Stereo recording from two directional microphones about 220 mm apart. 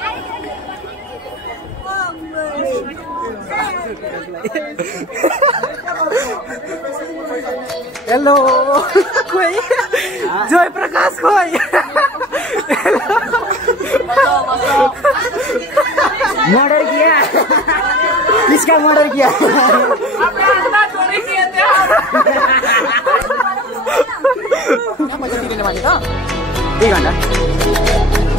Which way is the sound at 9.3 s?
Centre (ahead or behind).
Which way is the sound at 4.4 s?
40° right (ahead or behind).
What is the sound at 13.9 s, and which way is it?
Chuckle, 5° left (ahead or behind).